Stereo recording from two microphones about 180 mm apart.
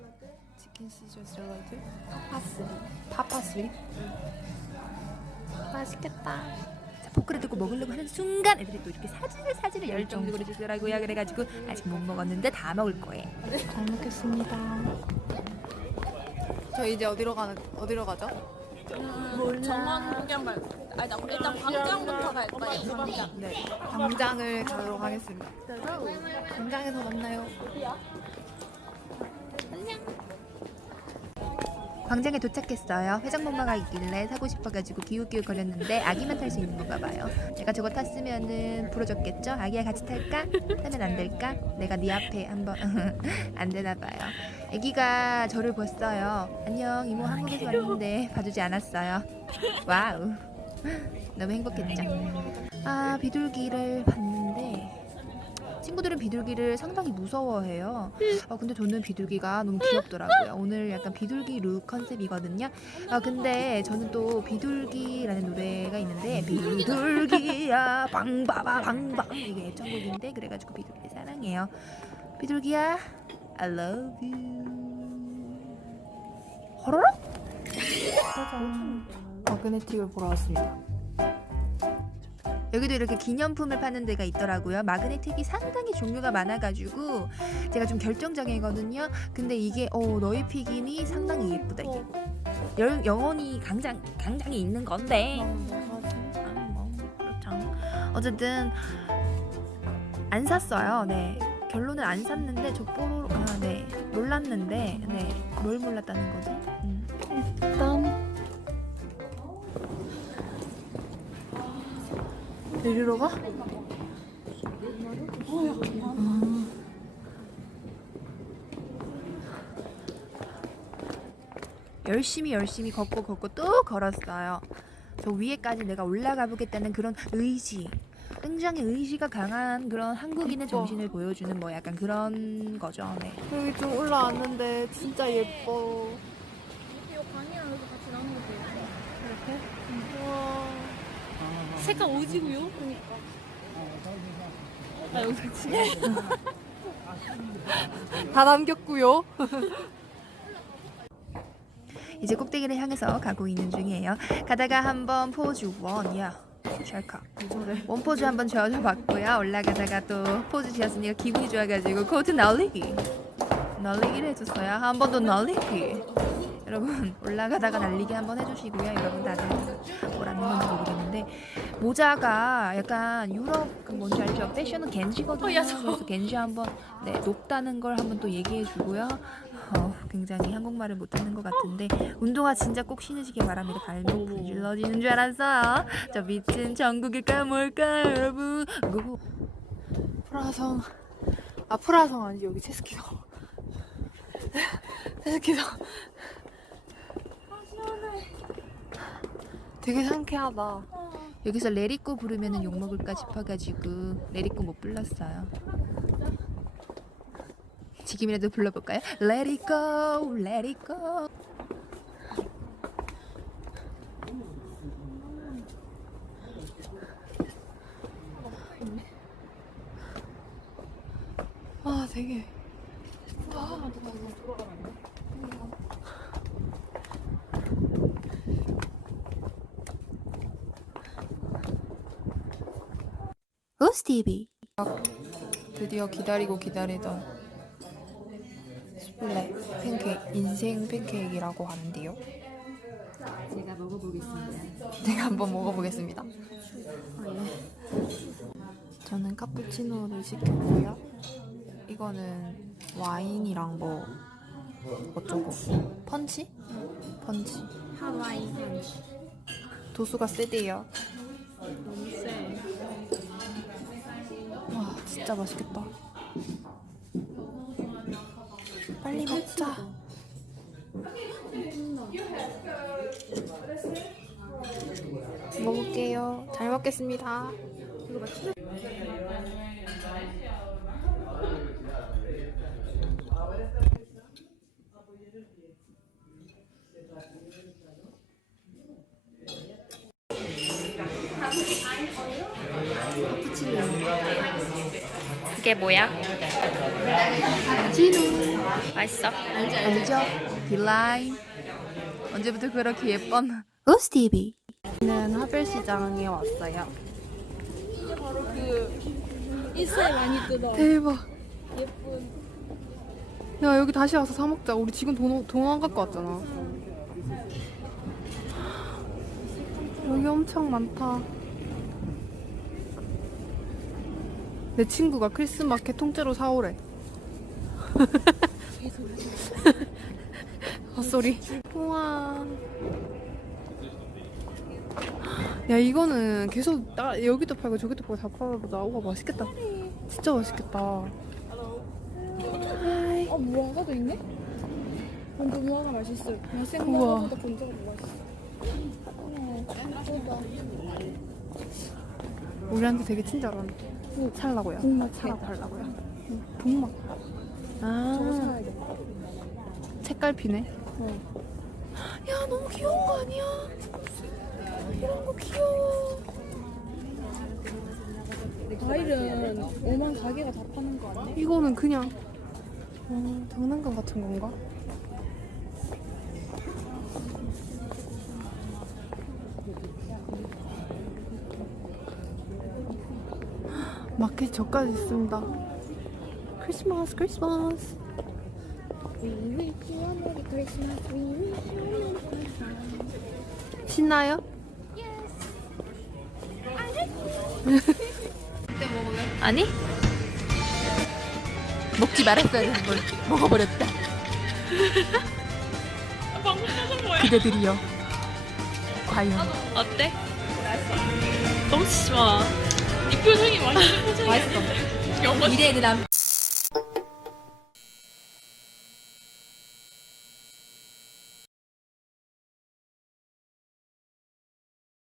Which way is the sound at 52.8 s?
Centre (ahead or behind).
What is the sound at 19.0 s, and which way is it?
Speech, 25° left (ahead or behind).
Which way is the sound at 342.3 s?
30° left (ahead or behind).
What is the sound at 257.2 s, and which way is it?
Speech, centre (ahead or behind).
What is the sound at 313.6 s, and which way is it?
Speech, 5° right (ahead or behind).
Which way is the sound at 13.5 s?
15° left (ahead or behind).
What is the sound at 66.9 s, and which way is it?
Speech, centre (ahead or behind).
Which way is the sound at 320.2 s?
10° right (ahead or behind).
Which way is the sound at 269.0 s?
Centre (ahead or behind).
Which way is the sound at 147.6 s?
10° right (ahead or behind).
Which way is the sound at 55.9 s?
Centre (ahead or behind).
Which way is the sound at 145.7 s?
35° right (ahead or behind).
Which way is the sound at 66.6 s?
20° right (ahead or behind).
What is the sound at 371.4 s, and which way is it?
Speech, 5° right (ahead or behind).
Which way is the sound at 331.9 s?
Centre (ahead or behind).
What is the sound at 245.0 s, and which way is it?
Speech, centre (ahead or behind).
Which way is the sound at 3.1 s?
Centre (ahead or behind).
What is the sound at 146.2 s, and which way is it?
Speech, 10° right (ahead or behind).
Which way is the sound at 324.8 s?
10° right (ahead or behind).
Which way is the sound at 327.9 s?
Centre (ahead or behind).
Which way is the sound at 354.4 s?
5° left (ahead or behind).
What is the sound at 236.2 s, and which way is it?
Speech, centre (ahead or behind).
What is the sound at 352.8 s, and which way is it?
Speech, 5° right (ahead or behind).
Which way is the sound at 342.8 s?
5° left (ahead or behind).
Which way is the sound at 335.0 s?
Centre (ahead or behind).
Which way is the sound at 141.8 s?
60° right (ahead or behind).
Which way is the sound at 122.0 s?
Centre (ahead or behind).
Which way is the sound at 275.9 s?
Centre (ahead or behind).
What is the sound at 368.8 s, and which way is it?
Speech, 50° left (ahead or behind).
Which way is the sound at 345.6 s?
55° left (ahead or behind).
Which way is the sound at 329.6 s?
5° left (ahead or behind).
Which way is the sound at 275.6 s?
15° left (ahead or behind).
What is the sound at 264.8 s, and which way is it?
Music, 5° right (ahead or behind).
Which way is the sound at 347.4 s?
20° left (ahead or behind).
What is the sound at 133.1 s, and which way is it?
Speech, 10° right (ahead or behind).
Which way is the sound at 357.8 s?
5° left (ahead or behind).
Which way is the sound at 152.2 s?
Centre (ahead or behind).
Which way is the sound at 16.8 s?
Centre (ahead or behind).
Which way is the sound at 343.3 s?
50° left (ahead or behind).